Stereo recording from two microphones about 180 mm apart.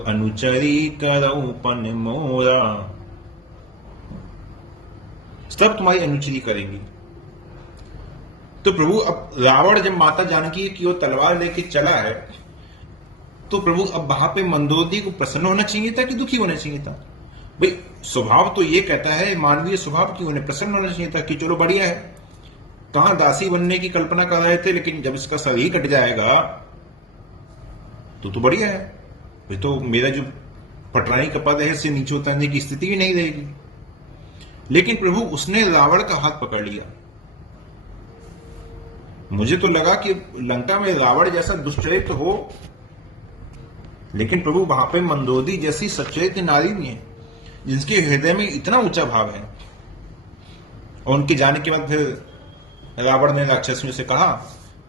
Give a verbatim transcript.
अनुचरी करो पन मोरा। सब तुम्हारी अनुचरी करेंगी। तो प्रभु अब रावण जब माता जानकी की ओर तलवार लेके चला है, तो प्रभु अब वहां पे मंदोदरी को प्रसन्न होना चाहिए था कि दुखी होना चाहिए था? भाई स्वभाव तो ये कहता है, मानवीय स्वभाव की उन्हें प्रसन्न होना चाहिए था कि चलो बढ़िया है। कहां दासी बनने की कल्पना कर रहे थे, लेकिन जब इसका सर ही कट जाएगा तो तो बढ़िया है, भाई तो मेरा जो पटरानी का पद है इससे नीचे उतरने की स्थिति भी नहीं रहेगी। लेकिन प्रभु उसने रावण का हाथ पकड़ लिया। मुझे तो लगा कि लंका में रावण जैसा दुष्चरित्र हो, लेकिन प्रभु वहां पे मंदोदरी जैसी सच्चरित्र नारी भी है जिनके हृदय में इतना ऊंचा भाव है। और उनके जाने के बाद फिर रावण ने राक्षसों से कहा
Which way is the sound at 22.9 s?
35° right (ahead or behind).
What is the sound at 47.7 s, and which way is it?
A man's voice, 35° right (ahead or behind).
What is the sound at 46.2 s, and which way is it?
A man's voice, 35° right (ahead or behind).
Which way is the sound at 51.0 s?
35° right (ahead or behind).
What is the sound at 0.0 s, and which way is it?
A man's voice, 40° right (ahead or behind).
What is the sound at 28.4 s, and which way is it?
A man's voice, 35° right (ahead or behind).